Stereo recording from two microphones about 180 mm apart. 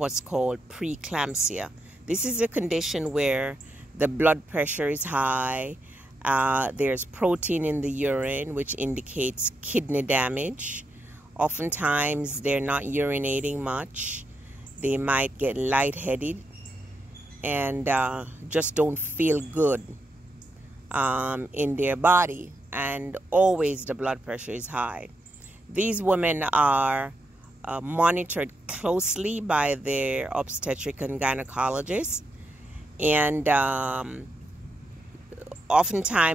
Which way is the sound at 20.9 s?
10° right (ahead or behind).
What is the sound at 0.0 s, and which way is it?
Speech, 5° right (ahead or behind).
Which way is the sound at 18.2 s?
5° right (ahead or behind).